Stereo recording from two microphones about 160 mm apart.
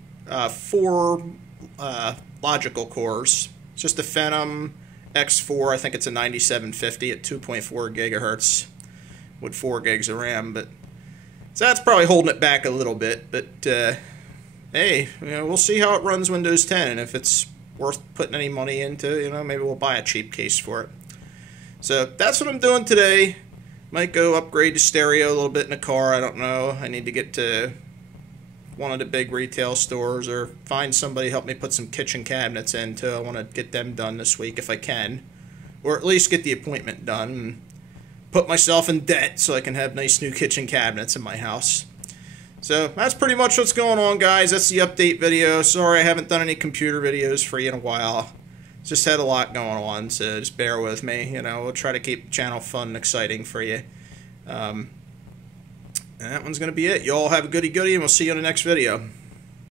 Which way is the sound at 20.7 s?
30° right (ahead or behind).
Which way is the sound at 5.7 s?
5° right (ahead or behind).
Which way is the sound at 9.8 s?
5° right (ahead or behind).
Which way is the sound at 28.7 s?
10° right (ahead or behind).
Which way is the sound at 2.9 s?
25° right (ahead or behind).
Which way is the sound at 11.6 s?
10° right (ahead or behind).